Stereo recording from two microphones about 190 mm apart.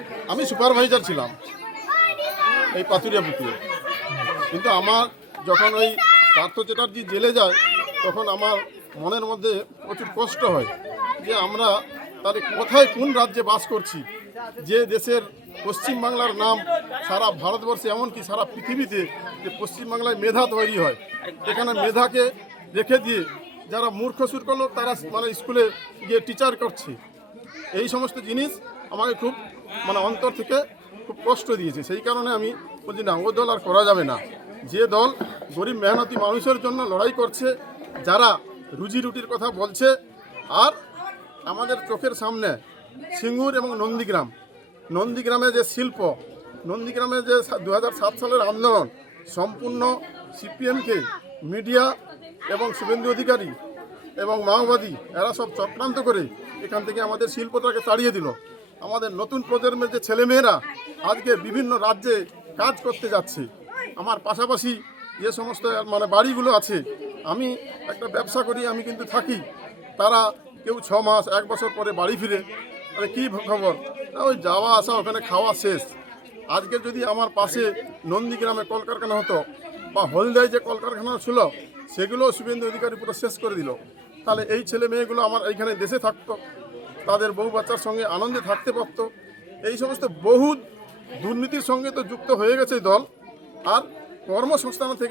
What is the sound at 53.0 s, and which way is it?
Speech, 30° right (ahead or behind).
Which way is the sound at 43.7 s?
10° right (ahead or behind).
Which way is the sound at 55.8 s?
30° right (ahead or behind).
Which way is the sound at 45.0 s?
30° right (ahead or behind).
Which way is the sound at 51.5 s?
10° right (ahead or behind).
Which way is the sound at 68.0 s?
10° right (ahead or behind).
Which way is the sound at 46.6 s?
10° right (ahead or behind).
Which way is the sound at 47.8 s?
30° right (ahead or behind).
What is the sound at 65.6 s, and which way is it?
A man's voice, 10° right (ahead or behind).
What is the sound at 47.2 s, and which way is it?
A man's voice, 30° right (ahead or behind).